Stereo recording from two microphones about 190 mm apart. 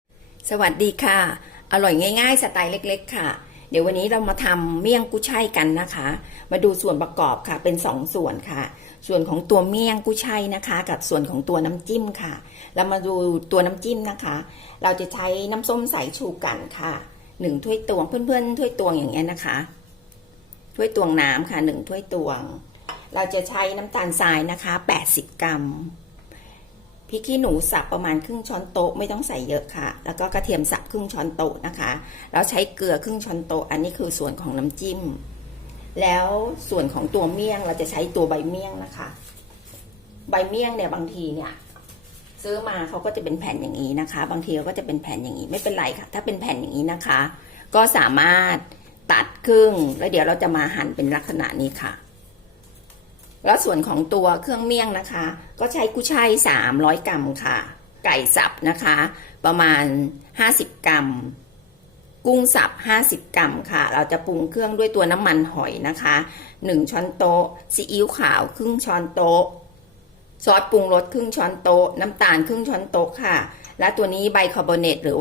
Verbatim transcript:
สวัสดีค่ะอร่อยง่ายๆสไตล์เล็กๆค่ะเดี๋ยววันนี้เรามาทำเมี่ยงกุ้ยช่ายกันนะคะมาดูส่วนประกอบค่ะเป็นสองส่วนค่ะส่วนของตัวเมี่ยงกุ้ยช่ายนะคะกับส่วนของตัวน้ำจิ้มค่ะเรามาดูตัวน้ำจิ้มนะคะเราจะใช้น้ำส้มสายชูกันค่ะหนึ่งถ้วยตวงเพื่อนๆถ้วยตวงอย่างเงี้ยนะคะถ้วยตวงน้ำค่ะหนึ่งถ้วยตวงเราจะใช้น้ำตาลทรายนะคะแปดสิบกรัมพริกขี้หนูสับประมาณครึ่งช้อนโต๊ะไม่ต้องใส่เยอะค่ะแล้วก็กระเทียมสับครึ่งช้อนโต๊ะนะคะแล้วใช้เกลือครึ่งช้อนโต๊ะอันนี้คือส่วนของน้ำจิ้มแล้วส่วนของตัวเมี่ยงเราจะใช้ตัวใบเมี่ยงนะคะใบเมี่ยงเนี่ยบางทีเนี่ยซื้อมาเขาก็จะเป็นแผ่นอย่างนี้นะคะบางทีเขาก็จะเป็นแผ่นอย่างนี้ไม่เป็นไรค่ะถ้าเป็นแผ่นอย่างนี้นะคะก็สามารถตัดครึ่งแล้วเดี๋ยวเราจะมาหั่นเป็นลักษณะนี้ค่ะแล้วส่วนของตัวเครื่องเมี่ยงนะคะก็ใช้กุ้ยช่ายสามร้อยกรัมค่ะไก่สับนะคะประมาณห้าสิบกรัมกุ้งสับห้าสิบกรัมค่ะเราจะปรุงเครื่องด้วยตัวน้ำมันหอยนะคะหนึ่งช้อนโต๊ะซีอิ๊วขาวครึ่งช้อนโต๊ะซอสปรุงรสครึ่งช้อนโต๊ะน้ำตาลครึ่งช้อนโต๊ะค่ะและตัวนี้ไบคาร์บอเนตหรือ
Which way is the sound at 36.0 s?
40° left (ahead or behind).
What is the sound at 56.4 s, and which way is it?
A woman's voice, 50° left (ahead or behind).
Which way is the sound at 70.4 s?
50° left (ahead or behind).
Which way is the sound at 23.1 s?
25° left (ahead or behind).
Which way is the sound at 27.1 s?
40° left (ahead or behind).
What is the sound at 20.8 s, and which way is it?
A woman's voice, 45° left (ahead or behind).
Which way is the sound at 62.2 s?
50° left (ahead or behind).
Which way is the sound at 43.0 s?
35° left (ahead or behind).